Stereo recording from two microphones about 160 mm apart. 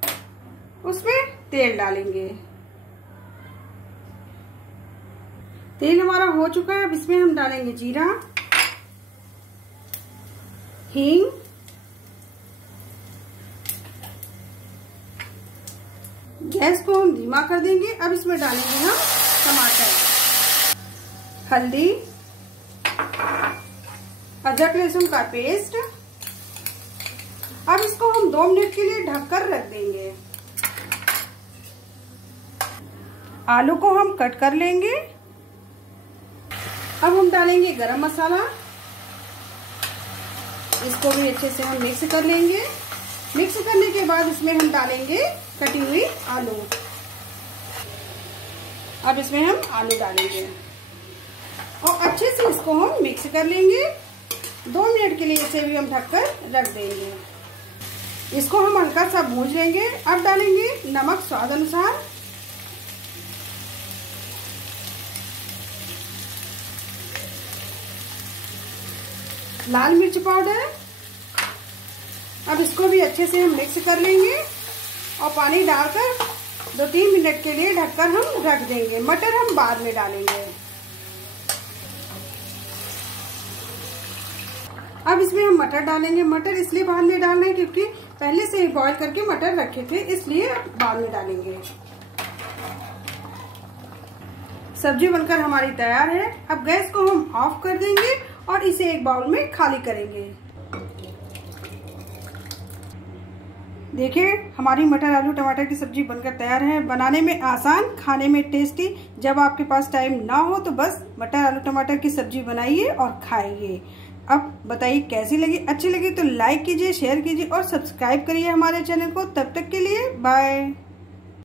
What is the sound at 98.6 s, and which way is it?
A woman's voice, 15° right (ahead or behind).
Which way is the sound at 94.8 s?
10° right (ahead or behind).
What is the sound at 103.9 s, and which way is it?
A woman's voice, 5° left (ahead or behind).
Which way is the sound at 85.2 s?
15° right (ahead or behind).